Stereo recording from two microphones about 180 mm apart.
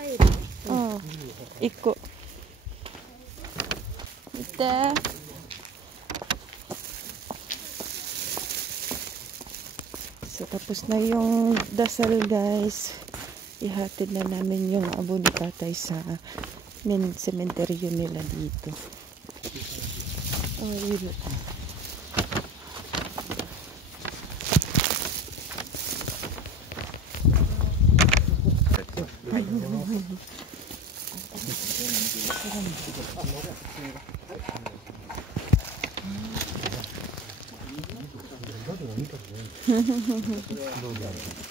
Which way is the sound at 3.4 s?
20° right (ahead or behind).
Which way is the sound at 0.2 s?
30° right (ahead or behind).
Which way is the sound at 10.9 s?
15° right (ahead or behind).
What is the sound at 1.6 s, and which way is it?
Speech, 35° right (ahead or behind).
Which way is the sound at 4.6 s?
30° right (ahead or behind).